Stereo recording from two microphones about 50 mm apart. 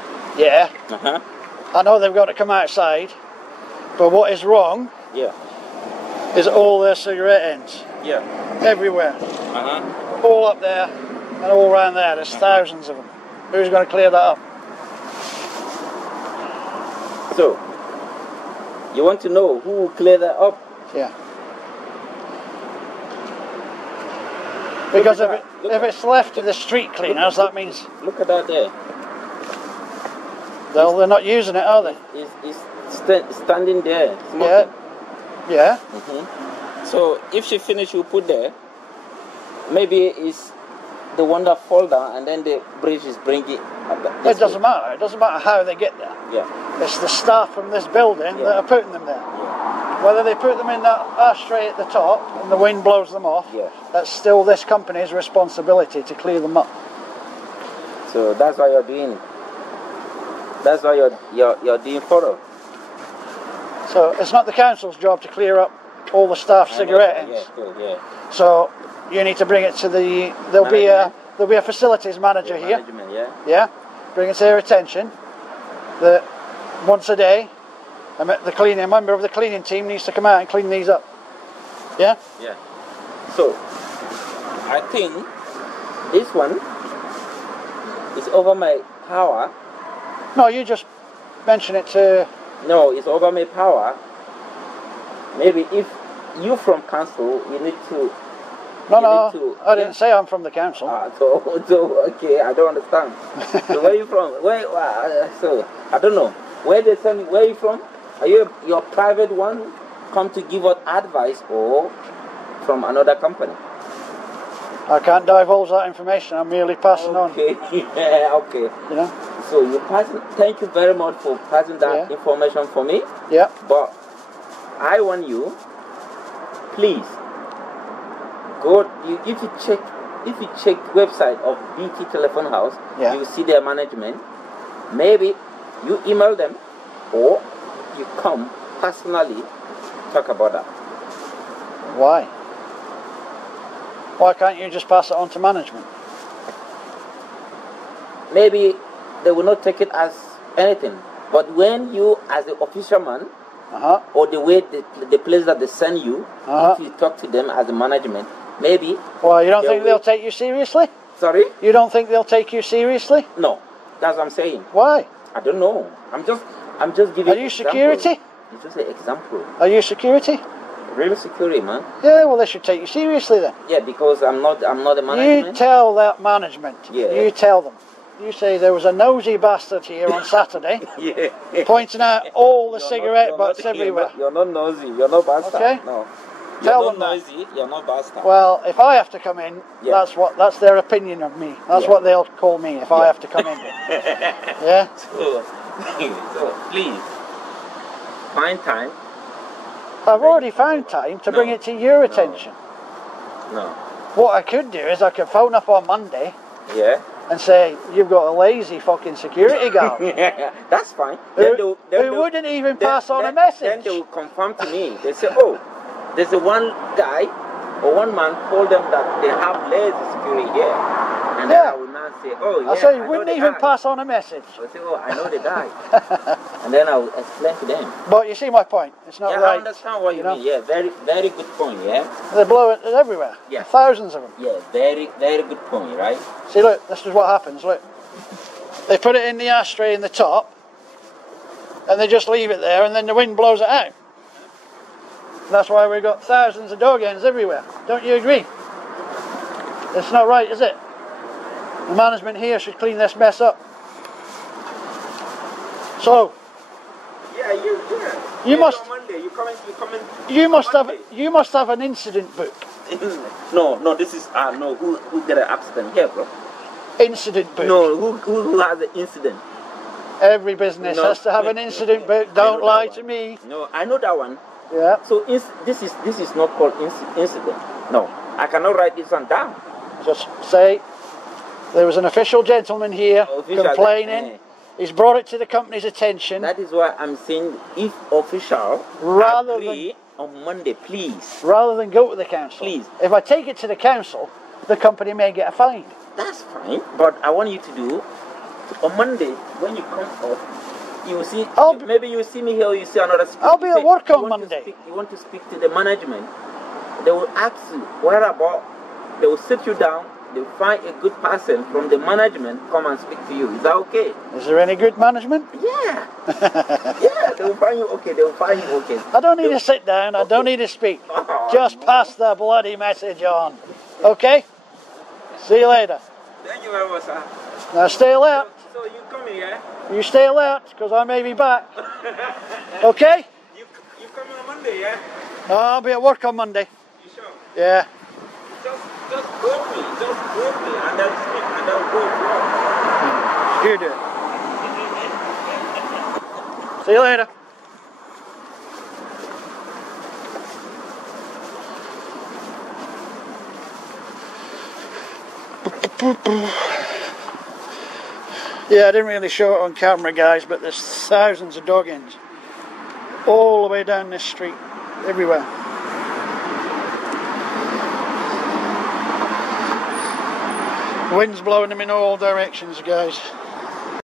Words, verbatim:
Yeah. Uh-huh. I know they've got to come outside, but what is wrong yeah. is all their cigarette ends. Yeah. Everywhere. Uh-huh. All up there and all around there. There's uh-huh. thousands of them. Who's going to clear that up? So, you want to know who will clear that up? Yeah. Because if, it, if it's left to the street cleaners, look, that means... Look at that there. They'll, they're not using it, are they? It's, it's st standing there. Smoking. Yeah. Yeah. Mm-hmm. So, if she finish, you put there, maybe it's the one that fall down and then the bridge is bringing it. It doesn't way. matter. It doesn't matter how they get there. Yeah. It's the staff from this building yeah. that are putting them there. Yeah. Whether they put them in that ashtray at the top and the wind blows them off, yeah. that's still this company's responsibility to clear them up. So that's why you're doing. That's why you're you're you're doing photo. So it's not the council's job to clear up all the staff cigarette ends. Yeah, good, yeah. So you need to bring it to the. There'll Management. be a there'll be a facilities manager yeah, here. Yeah. Yeah. Bring it to their attention that once a day, the cleaning a member of the cleaning team needs to come out and clean these up. Yeah. Yeah. So I think this one is over my power. No, you just mention it to. No, it's over my power. Maybe if you from council, you need to. No, no, to, I didn't yeah. say I'm from the council. Ah, so, so, okay, I don't understand. So where are you from? Where? Uh, so I don't know. Where they tell me? Where are you from? Are you your private one? Come to give us advice, or from another company? I can't divulge that information. I'm merely passing okay. on. Yeah, okay. You know. So you passing. Thank you very much for passing that yeah. information for me. Yeah. But I want you, please. Go. You, if you check, if you check website of B T Telephone House, yeah. you see their management. Maybe you email them, or you come personally talk about that. Why? Why can't you just pass it on to management? Maybe they will not take it as anything. But when you, as the official man, uh-huh. or the way the, the place that they send you, uh-huh. if you talk to them as a management, maybe. Well, you don't think they'll take you seriously? Sorry? You don't think they'll take you seriously? No, that's what I'm saying. Why? I don't know. I'm just, I'm just giving. Are you example. security? It's just an example. Are you security? Real security, man. Yeah, well, they should take you seriously then. Yeah, because I'm not, I'm not a management. You tell that management. Yeah. You tell them. You say there was a nosy bastard here on Saturday, yeah. pointing out all the you're cigarette not, butts not, everywhere. You're not, you're not nosy. You're not bastard. Okay. No. You're tell not them noisy. That. You're not bastard. Well, if I have to come in, yeah. that's what. That's their opinion of me. That's yeah. what they'll call me if yeah. I have to come in. yeah. So, so please find time. I've already found time to no. bring it to your attention. No. No. What I could do is I could phone up on Monday. Yeah. And say, you've got a lazy fucking security guard. Yeah, that's fine. Who, do, who do, wouldn't even then, pass on then, a message. Then they will confirm to me. They say, oh, there's a one guy or one man told them that they have lazy security here. And yeah. then I will now say, oh, yeah, I say, you I wouldn't even guy. pass on a message. I will say, oh, I know the guy. And then I will explain to them. But you see my point. It's not yeah, right. I understand what you, you know? mean. Yeah, very, very good point, yeah? They blow it everywhere. Yeah. Thousands of them. Yeah, very, very good point, right? See, look, this is what happens, look. They put it in the ashtray in the top, and they just leave it there, and then the wind blows it out. And that's why we've got thousands of dog ends everywhere. Don't you agree? It's not right, is it? The management here should clean this mess up. So, yeah, you, yeah. you yeah, must. On Monday. You coming? You coming? You must have. You must have an incident book. no, no. This is uh, no. Who who get an accident here, bro? Incident book. No, who who, who has an incident? Every business no. has to have an incident book. Don't lie to me. No, I know that one. Yeah. So inc this is this is not called inc incident. No, I cannot write this one down. Just say. There was an official gentleman here official complaining. That, uh, He's brought it to the company's attention. That is why I'm saying, if official, rather agree than, on Monday, please. Rather than go to the council. Please. If I take it to the council, the company may get a fine. That's fine, but I want you to do, on Monday, when you come up, you will see, I'll you, maybe you will see me here, or you see another speaker. I'll be at work on Monday. Speak, you want to speak to the management, they will ask you, where about, they will sit you down, they find a good person from the management, come and speak to you. Is that okay? Is there any good management? Yeah. Yeah, they will find you okay. They will find you okay. I don't need They'll, to sit down. I okay. don't need to speak. Oh, Just pass the bloody message on. Okay? See you later. Thank you very much, sir. Now stay alert. So, so you come here? You stay alert, because I may be back. Okay? You, you come on Monday, yeah? No, I'll be at work on Monday. You sure? Yeah. Just, just go me, just go me, and then speak, and then go wrong. You do it. See you later. Yeah, I didn't really show it on camera, guys, but there's thousands of dog ends all the way down this street, everywhere. Wind's blowing them in all directions, guys.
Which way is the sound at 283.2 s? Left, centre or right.
Centre.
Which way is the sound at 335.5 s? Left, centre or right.
Left.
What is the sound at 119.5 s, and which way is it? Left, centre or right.
Speech, left.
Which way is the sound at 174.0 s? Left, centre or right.
Left.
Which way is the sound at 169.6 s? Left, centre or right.
Centre.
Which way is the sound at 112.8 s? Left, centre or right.
Left.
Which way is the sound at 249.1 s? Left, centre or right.
Centre.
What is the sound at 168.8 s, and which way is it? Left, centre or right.
Speech, left.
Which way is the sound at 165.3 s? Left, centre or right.
Left.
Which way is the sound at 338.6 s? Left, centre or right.
Centre.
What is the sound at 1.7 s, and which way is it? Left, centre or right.
Speech, centre.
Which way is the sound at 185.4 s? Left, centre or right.
Centre.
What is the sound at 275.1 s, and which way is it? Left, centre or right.
Speech, left.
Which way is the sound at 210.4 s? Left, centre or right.
Left.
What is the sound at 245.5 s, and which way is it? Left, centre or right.
A man's voice, centre.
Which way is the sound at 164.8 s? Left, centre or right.
Centre.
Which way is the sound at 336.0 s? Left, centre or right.
Centre.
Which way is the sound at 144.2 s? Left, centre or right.
Centre.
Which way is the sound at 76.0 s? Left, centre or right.
Centre.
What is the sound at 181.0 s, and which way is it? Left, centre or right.
Speech, left.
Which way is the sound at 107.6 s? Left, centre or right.
Left.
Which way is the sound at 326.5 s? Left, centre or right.
Centre.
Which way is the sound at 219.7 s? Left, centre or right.
Left.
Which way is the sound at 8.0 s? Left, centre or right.
Centre.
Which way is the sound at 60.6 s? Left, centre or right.
Left.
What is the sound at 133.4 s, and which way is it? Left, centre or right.
Speech, left.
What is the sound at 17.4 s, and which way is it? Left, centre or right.
Speech, left.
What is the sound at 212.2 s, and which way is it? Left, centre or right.
Speech, centre.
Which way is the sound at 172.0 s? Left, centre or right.
Centre.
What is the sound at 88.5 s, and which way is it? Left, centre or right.
A man's voice, left.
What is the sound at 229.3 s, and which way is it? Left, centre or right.
Speech, centre.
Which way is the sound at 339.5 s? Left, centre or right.
Centre.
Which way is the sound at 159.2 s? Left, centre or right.
Centre.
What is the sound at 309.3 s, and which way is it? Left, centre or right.
Speech, left.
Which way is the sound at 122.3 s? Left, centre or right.
Left.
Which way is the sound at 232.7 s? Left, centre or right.
Centre.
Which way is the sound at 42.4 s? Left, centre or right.
Left.